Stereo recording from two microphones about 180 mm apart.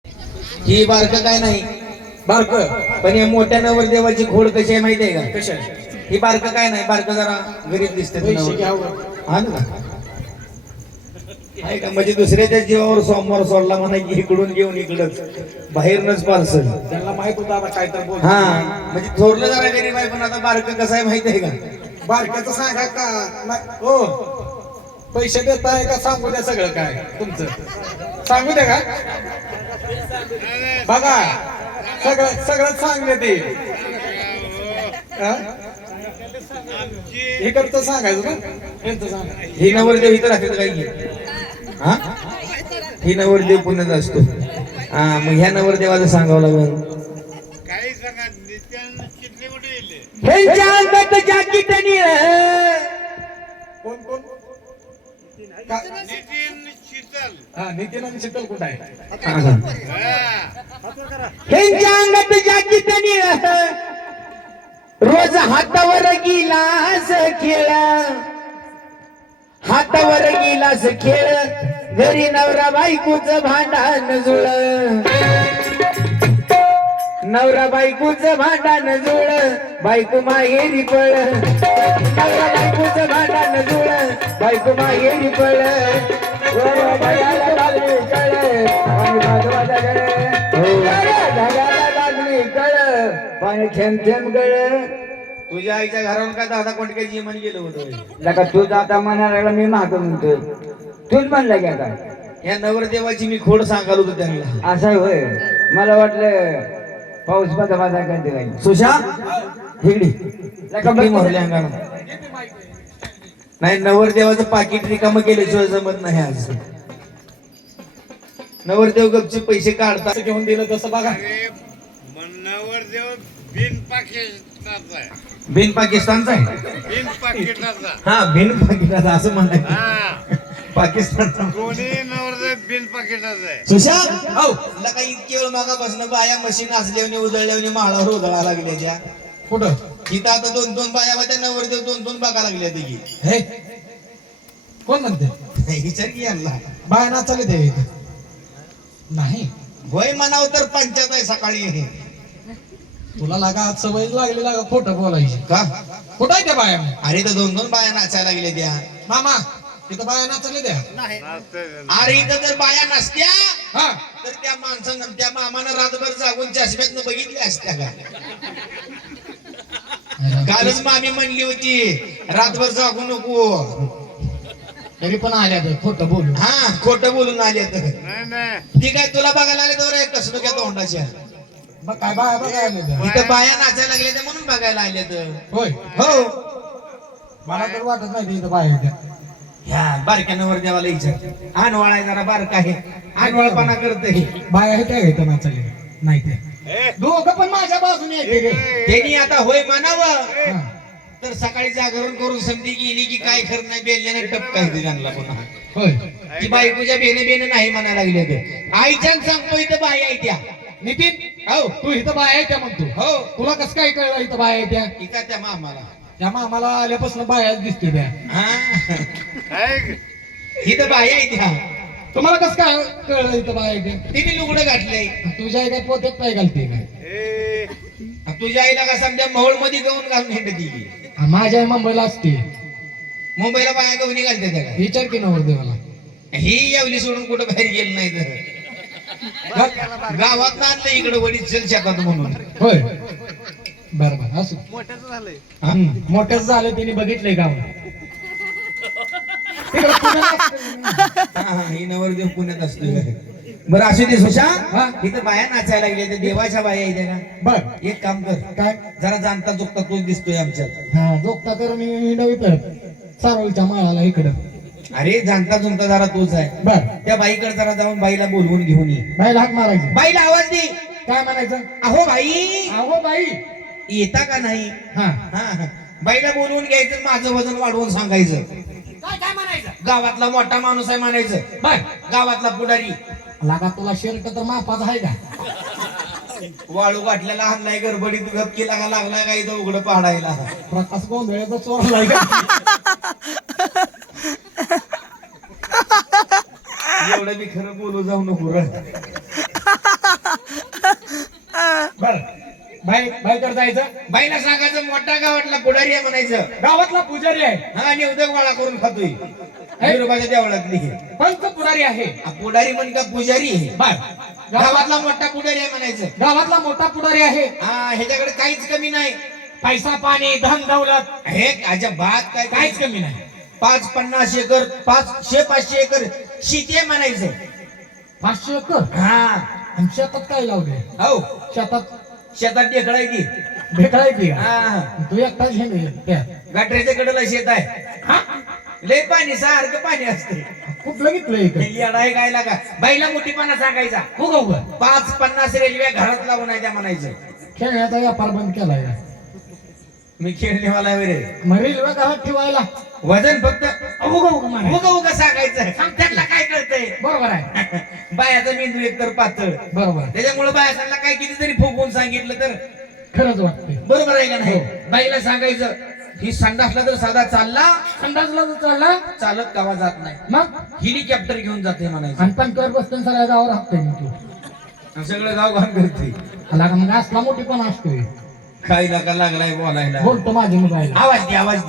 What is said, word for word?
ही बारक काय नाही बारक, पण या मोठ्या नवरदेवाची खोड कशी आहे माहिती आहे का? कशा? ही बारक काय नाही, बारक जरा गरीब दिसते हा ना, आहे का? म्हणजे दुसऱ्याच्या जीवावर सोमवार सोडला म्हणा की इकडून घेऊन इकडच बाहेरनच पार्सल. त्यांना माहित होतं आता काय तर बोल. हा म्हणजे थोरलं जरा गरीब आहे, पण आता बारक कसं आहे माहिती आहे का? बारक्याचं सांगा का हो, पैसे देताय का सांगू द्या सगळं काय तुमचं, सांगू द्या का? बघा सगळं सगळं सांगले ते हे करतं सांगायचं ना. ही नवरदेव इथं राहते काही हा, ही नवरदेव पुण्यात असतो. हा मग ह्या नवरदेवाचं सांगावं लागलं. कोण कोण? हा नितीन आणि शीतल कुठं आहे? ह्यांच्या अंगात जाकीट रोज हातावर गिलास खेळ, हातावर गिलास खेळ, घरी नवरा बायकोच भांडण जुळ, नवरा बायकोच भांडण जुळ, बायको माहेरी पळ, नवरा बायकोच भांडण जुळ, बायको माहेरी पळ, भयाला लागली कळ आणि भागवाला गळ, धगाला लागली कळ पाणी थेंब थेंब गळ. तुझ्या आईच्या घरावर काय दादा कोणत्या जेवण गेलं होतं का? तू दादा म्हणायला मी माग म्हणतोय, तूच म्हणला की आता या नवरदेवाची मी खोड सांगाल होतो त्यांना. असं होय, मला वाटलं पाऊस माझा माझा काय ते नाही. सुशा हिगडी नाही, नवरदेवाचं पाकिट रिकामं केल्याशिवाय जमत नाही. आज नवरदेव गपचे पैसे काढतात घेऊन दिलं तसं बघा. नवरदेव बिन पाकिस्तानचा आहे, बिन पाकिस्तानचा आहे, बिन पाकिस्तानचा. हा बिन पाकिस्तानचा असं म्हणायचं. पाकिस्तानचा कोणी नवरदेव बिन पाकिस्तानचा आहे. सुशा हो लका इतके वेळ मागापासून बाया मशीन असल्याने उजळल्याने माळावर उजळा लागल्या त्या. कुठं? इथं आता दोन दोन बाया होत्या, नवरदेव दोन दोन बागा लागल्या तिघी. हे कोण म्हणते? विचार की यांना बाया नाचाले ते नाही होय म्हणावं तर पंचायत आहे सकाळी. तुला लागा आज सवय लागली लागा खोटं बोलायची का? कुठं आहे त्या बाया? अरे तर दोन दोन बाया नाचायला लागल्या त्या. मामा तिथं बाया नाचले द्या. अरे इथं जर बाया नसत्या तर त्या माणसानं त्या मामानं रातभर जागून चष्म्यातनं बघितल्या असत्या का? कालच मामी म्हणली होती रातभर जागू नको, तरी पण आल्या खोटं बोलून. हा खोटं बोलून आल्या तर ती काय तुला बघायला आले तर कसं क्या तोंडाच्या काय बाया बघायला इथं बाया नाचायला लागल्या तर म्हणून बघायला आल्या तर. होय हो मला तर वाटत नाही इथं बाया ह्या बारक्या नवरदेवाला विचार. आणवाळा आहे जरा बारका आहे, आणवाळपणा करते. बाया हे काय घेतं नाचायला नाही ते दोघं पण माझ्या बाजूने येते. त्यांनी आता होय म्हणावं तर सकाळी जागरण करून समधी गेली की काय खरं नाही, बेलल्याने टपका येते त्यांना पुन्हा. होय ती बायकोच्या बेने बेने नाही म्हणायला लागले. आईच्या सांगतोय तर बाई आहे त्या नितीन हो तू इथं बाय आहे त्या म्हणतो हो तुला कसं काय कळलं इथं बाय आहे त्या इथं त्या मामाला त्या मामाला आल्यापासून बायाच दिसते त्या इथं बाय आहे त्या तुम्हाला कसं काय कळलं इथं बाय आहे त्या तिने लुगडं घातलंय तुझ्या आई काय पोत्यात पाय घालते काय तुझ्या आईला का समजा मोहोळ मध्ये गहून घालून हिंडती माझ्या आई मुंबईला असते मुंबईला बाया गहून घालते त्या विचार की नवरदेवाला ही यावली सोडून कुठं बाहेर गेलं नाही तर गावात आणलं इकडे वडील चल शेतात म्हणून होय बरोबर असं मोठ्याच झालंय मोठ्याच झालं त्यांनी बघितलंय गाव ही नवरदेव पुण्यात असतोय बरं असू दे सुशा इथं बाया नाचायला लागल्या देवाच्या बाया येते ना बर एक काम कर काय जरा जाणता जोगता तोच दिसतोय आमच्यात हा जोगता तर मी नव्हे सारोळच्या माळाला इकडं अरे जाणता जुनता जरा तोच आहे बर त्या बाईकडे जरा जाऊन बाईला बोलवून घेऊन ये बाईला हाक मारायची बाईला आवाज दे काय म्हणायचं अहो बाई अहो बाई येता का नाही हा हा बाईला बोलवून घ्यायचं माझं वजन वाढवून सांगायचं काय काय म्हणायचं गावातला मोठा माणूस आहे म्हणायचं बाय गावातला पुढारी लागा तुला शर्ट तर मापाच आहे का वाळू गाठलेला आणलाय गडबडीत गप केला का लागला का इथं उघडं पाडायला प्रकाश गोंधळेचा चोरलाय एवढं मी खरं बोलू जाऊ नको बर बाई बाईकडे जायचं बाईला सांगायचं मोठा गावातला पुढारी आहे म्हणायचं गावातला पुजारी आहे हा आणि उदक वाळा करून खातोय विरोबाच्या देवळातली पंच पुढारी आहे पुढारी म्हण का पुजारी आहे बर गावातला मोठा पुढारी आहे म्हणायचं गावातला मोठा पुढारी आहे हा ह्याच्याकडे काहीच कमी नाही पैसा पाणी धन दौलत हे अजिबात काय काहीच कमी नाही पाच पन्नास एकर पाचशे पाचशे एकर शेती आहे म्हणायचं पाचशे एकर हा शेतात काय लावले हो शेतात शेतात ढेकळाय की ढेकळाय की हा तू एकटाच हे गटऱ्याच्या कडेला शेत आहे हा लय पाणी सारखं पाणी असते खूप बघितलंय येडाय गायला का बाईला मोठीपणा सांगायचा हो पाच पन्नास रेल्वे घरात लावून आहे त्या म्हणायचं खेळण्याचा व्यापार बंद केलाय मी खेळणेवाला वगैरे मग रेल्वे घरात ठेवायला वजन फक्त उगा उगा उगा सांगायचं त्यांना काय कळतंय बरोबर आहे बायाचा मेंदू एकतर पातळ बरोबर त्याच्यामुळे बायासांना काय किती तरी फुगवून सांगितलं तर खरंच वाटतंय बरोबर आहे का नाही बाईला सांगायचं ही संडासला तर साधा चालला संडासला तर चालला चालत गावा जात नाही मग हेलिकॉप्टर घेऊन जाते म्हणायचं आणि पण कर बसताना सगळ्या गावावर हाकतोय तू सगळं गाव घाण करते मग असला मोठी पण असतोय काही नका लागलाय बोलायला बोलतो माझी मुलाला आवाज दे आवाज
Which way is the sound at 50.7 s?
Centre (ahead or behind).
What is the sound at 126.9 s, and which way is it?
Speech, 35° left (ahead or behind).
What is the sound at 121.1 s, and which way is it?
A man's voice, 65° left (ahead or behind).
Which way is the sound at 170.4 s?
40° right (ahead or behind).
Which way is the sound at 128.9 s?
30° right (ahead or behind).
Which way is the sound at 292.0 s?
10° left (ahead or behind).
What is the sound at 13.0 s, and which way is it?
A man's voice, 30° left (ahead or behind).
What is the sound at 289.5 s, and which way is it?
Speech, 45° right (ahead or behind).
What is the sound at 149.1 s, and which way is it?
A man's voice, 45° right (ahead or behind).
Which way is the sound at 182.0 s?
25° right (ahead or behind).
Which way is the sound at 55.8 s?
70° left (ahead or behind).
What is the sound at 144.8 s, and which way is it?
A man's voice, 40° right (ahead or behind).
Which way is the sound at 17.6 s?
20° left (ahead or behind).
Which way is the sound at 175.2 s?
40° right (ahead or behind).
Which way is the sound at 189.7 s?
35° right (ahead or behind).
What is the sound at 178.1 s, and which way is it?
Speech, centre (ahead or behind).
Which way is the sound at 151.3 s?
50° left (ahead or behind).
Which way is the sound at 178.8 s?
40° right (ahead or behind).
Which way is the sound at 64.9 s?
25° left (ahead or behind).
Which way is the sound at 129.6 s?
10° right (ahead or behind).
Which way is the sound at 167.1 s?
50° left (ahead or behind).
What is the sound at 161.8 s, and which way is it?
A man's voice, 35° right (ahead or behind).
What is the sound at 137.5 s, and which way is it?
Music, 45° right (ahead or behind).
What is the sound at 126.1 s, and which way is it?
A man's voice, 60° left (ahead or behind).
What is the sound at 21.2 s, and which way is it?
A man's voice, 25° left (ahead or behind).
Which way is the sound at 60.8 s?
50° right (ahead or behind).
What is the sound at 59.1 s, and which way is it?
Speech, 80° left.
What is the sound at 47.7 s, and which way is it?
Speech, 65° left (ahead or behind).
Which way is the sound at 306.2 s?
50° right (ahead or behind).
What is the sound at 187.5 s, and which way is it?
A man's voice, 10° right (ahead or behind).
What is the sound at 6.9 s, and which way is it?
A man's voice, 30° left (ahead or behind).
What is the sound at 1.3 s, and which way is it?
A man's voice, 25° left (ahead or behind).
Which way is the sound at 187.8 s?
30° right (ahead or behind).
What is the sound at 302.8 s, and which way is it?
Speech, 40° right (ahead or behind).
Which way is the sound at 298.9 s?
15° left (ahead or behind).